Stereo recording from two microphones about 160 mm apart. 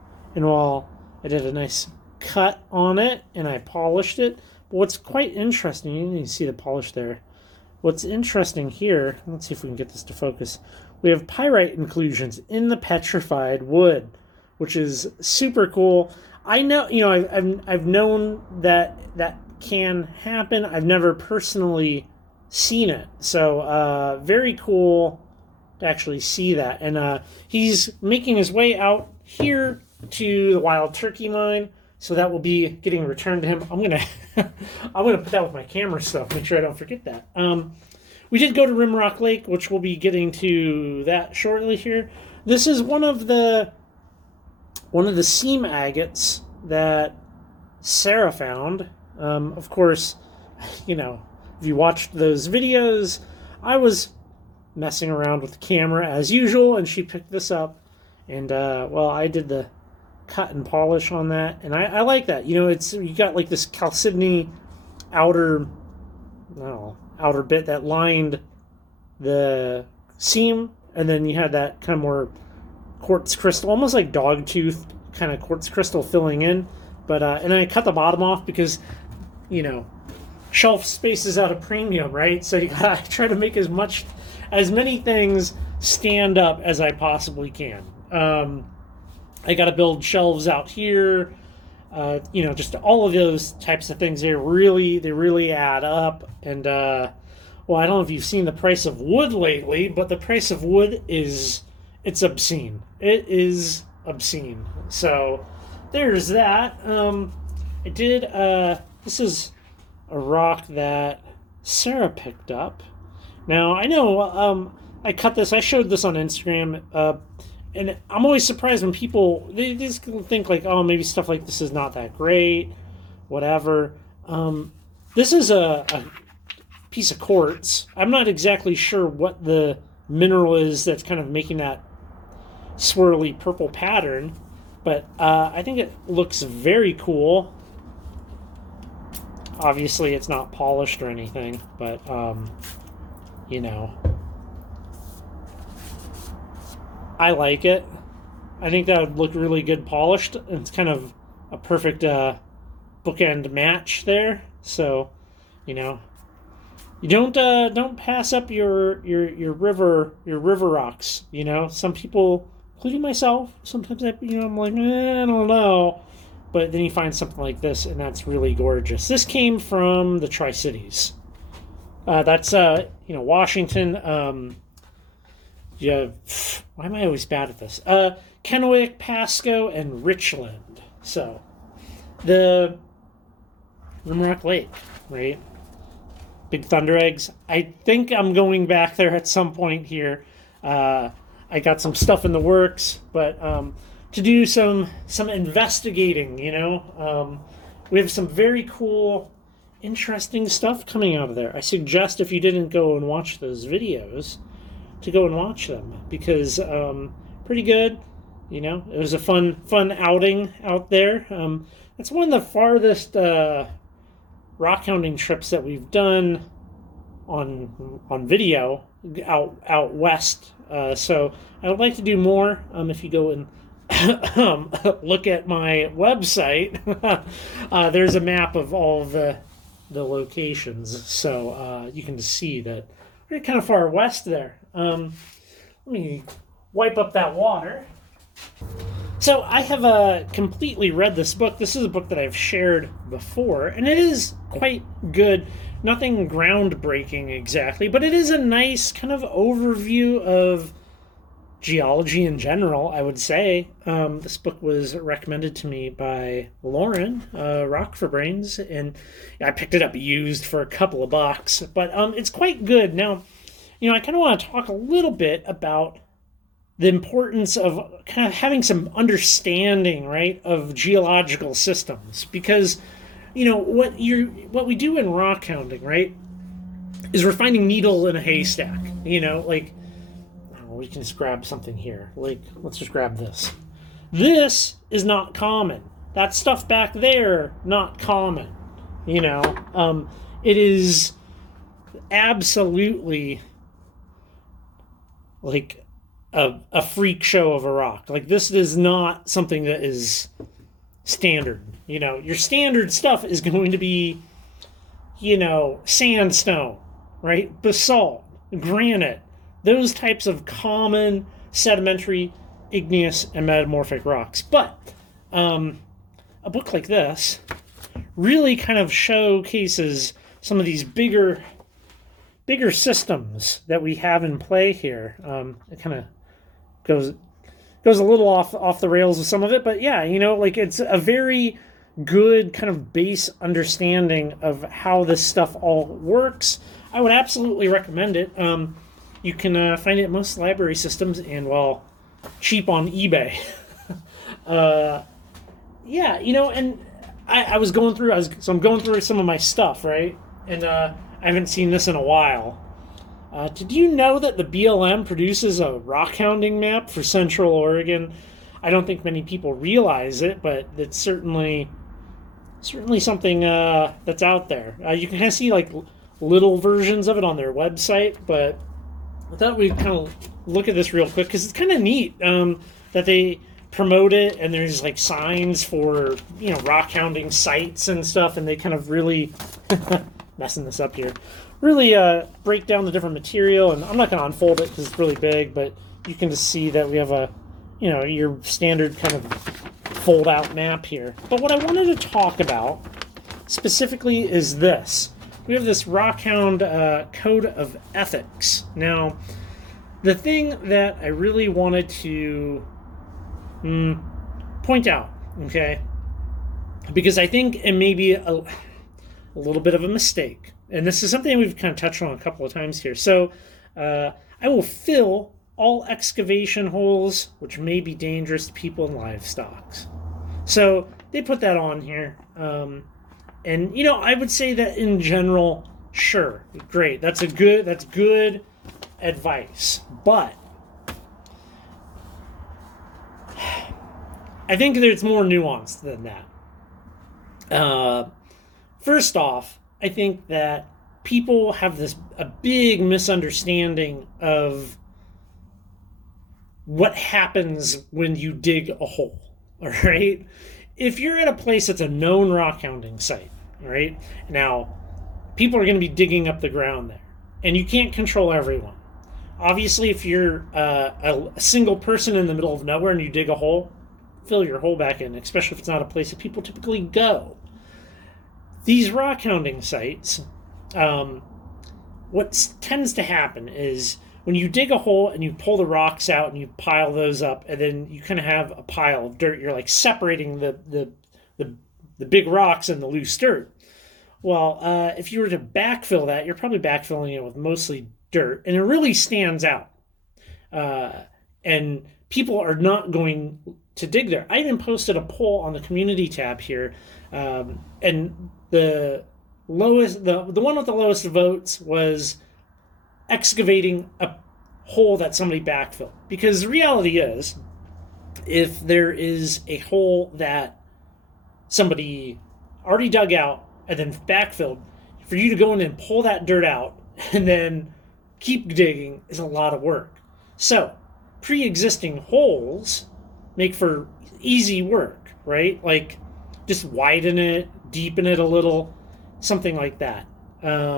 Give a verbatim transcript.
And while I did a nice cut on it and I polished it, but what's quite interesting, you can see the polish there. What's interesting here, let's see if we can get this to focus. We have pyrite inclusions in the petrified wood, which is super cool. I know, you know, I've, I've, I've known that that can happen. I've never personally seen it. So uh, very cool to actually see that. And uh, he's making his way out here to the wild turkey mine. So that will be getting returned to him. I'm gonna, I'm gonna put that with my camera stuff. Make sure I don't forget that. Um, we did go to Rimrock Lake, which we'll be getting to that shortly here. This is one of the, one of the seam agates that Sarah found. Um, of course, you know, if you watched those videos, I was messing around with the camera as usual, and she picked this up, and uh, well, I did the cut and polish on that, and I, I like that. You know, it's you got like this chalcedony outer, I don't know, outer bit that lined the seam, and then you had that kind of more quartz crystal, almost like dog tooth kind of quartz crystal filling in. But uh, and I cut the bottom off because, you know, shelf space is at a premium, right? So you gotta try to make as much, as many things stand up as I possibly can. Um, I got to build shelves out here, uh, you know, just all of those types of things. They really, they really add up. And, uh, well, I don't know if you've seen the price of wood lately, but the price of wood is, it's obscene. It is obscene. So there's that. Um, I did, uh, this is a rock that Sarah picked up. Now, I know, um, I cut this, I showed this on Instagram, uh, and I'm always surprised when people, they just think like, oh, maybe stuff like this is not that great, whatever. Um, this is a, a piece of quartz. I'm not exactly sure what the mineral is that's kind of making that swirly purple pattern, but uh, I think it looks very cool. Obviously, it's not polished or anything, but, um, you know, I like it. I think that would look really good polished. It's kind of a perfect uh, bookend match there. So, you know, you don't uh, don't pass up your your your river your river rocks. You know, some people, including myself, sometimes I you know I'm like eh, I don't know, but then you find something like this, and that's really gorgeous. This came from the Tri-Cities. Uh, that's uh, you know Washington. Um, Yeah, why am I always bad at this? Uh, Kennewick, Pasco, and Richland. So, the Rimrock Lake, right? Big Thunder Eggs. I think I'm going back there at some point here. Uh, I got some stuff in the works, but um, to do some some investigating, you know. Um, we have some very cool, interesting stuff coming out of there. I suggest if you didn't go and watch those videos, to go and watch them, because um, pretty good, you know. It was a fun fun outing out there. Um, it's one of the farthest uh, rock hounding trips that we've done on on video out out west. Uh, so I would like to do more. Um, if you go and um, look at my website, uh, there's a map of all of the the locations, so uh, you can see that we're kind of far west there. Um, let me wipe up that water. So I have uh, completely read this book. This is a book that I've shared before, and it is quite good. Nothing groundbreaking exactly, but it is a nice kind of overview of geology in general, I would say. Um, this book was recommended to me by Lauren, uh, Rock for Brains, and I picked it up used for a couple of bucks, but um, it's quite good. Now, you know, I kind of want to talk a little bit about the importance of kind of having some understanding, right, of geological systems. Because, you know, what you what we do in rock hounding, right, is we're finding needle in a haystack. You know, like, oh, we can just grab something here. Like, let's just grab this. This is not common. That stuff back there, not common. You know, um, it is absolutely like a, a freak show of a rock. Like, this is not something that is standard. You know, your standard stuff is going to be, you know, sandstone, right? Basalt, granite, those types of common sedimentary, igneous, and metamorphic rocks. But um, a book like this really kind of showcases some of these bigger bigger systems that we have in play here. Um, it kind of goes goes a little off off the rails with some of it, but yeah, you know, like, it's a very good kind of base understanding of how this stuff all works. I would absolutely recommend it. Um, you can uh, find it at most library systems and, well, cheap on eBay. uh, yeah, you know, and I, I was going through, I was, so I'm going through some of my stuff, right? And uh, I haven't seen this in a while. Uh, did you know that the B L M produces a rock hounding map for Central Oregon? I don't think many people realize it, but it's certainly certainly something uh, that's out there. Uh, you can kind of see like little versions of it on their website, but I thought we'd kind of look at this real quick because it's kind of neat um, that they promote it, and there's like signs for, you know, rock hounding sites and stuff, and they kind of really messing this up here. Really uh, break down the different material, and I'm not going to unfold it because it's really big, but you can just see that we have a, you know, your standard kind of fold-out map here. But what I wanted to talk about specifically is this. We have this Rockhound uh, Code of Ethics. Now, the thing that I really wanted to mm, point out, okay, because I think it may be a, a little bit of a mistake, and this is something we've kind of touched on a couple of times here. So uh, I will fill all excavation holes which may be dangerous to people and livestock. So they put that on here. Um, and, you know, I would say that in general, sure, great. That's a good, that's good advice. But I think there's more nuanced than that. Uh, first off, I think that people have this a big misunderstanding of what happens when you dig a hole, all right? If you're at a place that's a known rock hounding site, all right? Now, people are going to be digging up the ground there, and you can't control everyone. Obviously, if you're uh, a, a single person in the middle of nowhere and you dig a hole, fill your hole back in, especially if it's not a place that people typically go. These rock hounding sites, um, what tends to happen is when you dig a hole and you pull the rocks out and you pile those up, and then you kind of have a pile of dirt, you're like separating the the the, the big rocks and the loose dirt. Well, uh, if you were to backfill that, you're probably backfilling it with mostly dirt, and it really stands out. Uh, and people are not going to dig there. I even posted a poll on the community tab here, um, and the lowest, the the one with the lowest votes was excavating a hole that somebody backfilled. Because the reality is, if there is a hole that somebody already dug out and then backfilled, for you to go in and pull that dirt out and then keep digging is a lot of work. So, pre-existing holes make for easy work, right? Like, just widen it, deepen it a little, something like that. Um,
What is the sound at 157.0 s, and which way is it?
Speech, 40° left (ahead or behind).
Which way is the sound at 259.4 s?
55° left (ahead or behind).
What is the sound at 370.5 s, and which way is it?
Speech, 45° left (ahead or behind).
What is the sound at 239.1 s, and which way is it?
A woman's voice, 45° left (ahead or behind).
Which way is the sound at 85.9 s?
35° left (ahead or behind).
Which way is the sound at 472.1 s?
45° left (ahead or behind).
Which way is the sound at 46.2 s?
20° left (ahead or behind).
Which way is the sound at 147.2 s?
40° left (ahead or behind).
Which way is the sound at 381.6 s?
15° left (ahead or behind).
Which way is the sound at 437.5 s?
50° left (ahead or behind).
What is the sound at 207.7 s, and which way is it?
Speech, 40° left (ahead or behind).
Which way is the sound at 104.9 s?
65° left (ahead or behind).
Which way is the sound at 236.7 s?
20° left (ahead or behind).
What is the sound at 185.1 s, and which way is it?
Speech, 45° left (ahead or behind).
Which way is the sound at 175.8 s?
50° left (ahead or behind).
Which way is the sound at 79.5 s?
75° left (ahead or behind).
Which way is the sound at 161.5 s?
40° left (ahead or behind).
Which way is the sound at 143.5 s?
40° left (ahead or behind).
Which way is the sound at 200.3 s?
35° left (ahead or behind).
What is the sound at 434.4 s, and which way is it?
Speech, 50° left (ahead or behind).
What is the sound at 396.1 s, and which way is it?
Speech, 60° left (ahead or behind).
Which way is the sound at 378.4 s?
20° left (ahead or behind).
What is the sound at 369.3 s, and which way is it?
Speech, 70° left (ahead or behind).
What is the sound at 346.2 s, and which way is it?
Speech, 70° left (ahead or behind).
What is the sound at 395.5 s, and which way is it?
Speech, 40° left (ahead or behind).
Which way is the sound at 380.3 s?
35° left (ahead or behind).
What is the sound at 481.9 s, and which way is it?
Speech, 50° left (ahead or behind).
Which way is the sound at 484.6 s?
45° left (ahead or behind).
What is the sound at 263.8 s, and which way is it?
Speech, 40° left (ahead or behind).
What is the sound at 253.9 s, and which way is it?
Speech, 55° left (ahead or behind).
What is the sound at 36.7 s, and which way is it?
Speech, 55° left (ahead or behind).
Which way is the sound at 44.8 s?
20° left (ahead or behind).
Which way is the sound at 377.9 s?
35° left (ahead or behind).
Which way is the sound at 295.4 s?
40° left (ahead or behind).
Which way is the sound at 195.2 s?
40° left (ahead or behind).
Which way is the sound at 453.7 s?
55° left (ahead or behind).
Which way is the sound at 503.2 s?
45° left (ahead or behind).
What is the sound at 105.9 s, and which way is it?
Speech, 75° left (ahead or behind).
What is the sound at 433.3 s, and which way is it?
Gasp, 55° left (ahead or behind).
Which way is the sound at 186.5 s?
50° left (ahead or behind).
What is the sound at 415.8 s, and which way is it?
Speech, 65° left (ahead or behind).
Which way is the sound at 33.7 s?
45° left (ahead or behind).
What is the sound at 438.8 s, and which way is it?
Speech, 45° left (ahead or behind).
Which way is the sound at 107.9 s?
55° left (ahead or behind).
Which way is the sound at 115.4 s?
30° left (ahead or behind).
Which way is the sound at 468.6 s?
45° left (ahead or behind).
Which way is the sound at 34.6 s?
35° left (ahead or behind).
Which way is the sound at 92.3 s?
40° left (ahead or behind).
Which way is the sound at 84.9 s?
20° left (ahead or behind).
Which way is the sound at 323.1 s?
10° left (ahead or behind).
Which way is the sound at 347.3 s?
40° left (ahead or behind).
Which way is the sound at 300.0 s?
50° left (ahead or behind).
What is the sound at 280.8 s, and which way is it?
Speech, 50° left (ahead or behind).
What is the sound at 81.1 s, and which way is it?
Speech, 25° left (ahead or behind).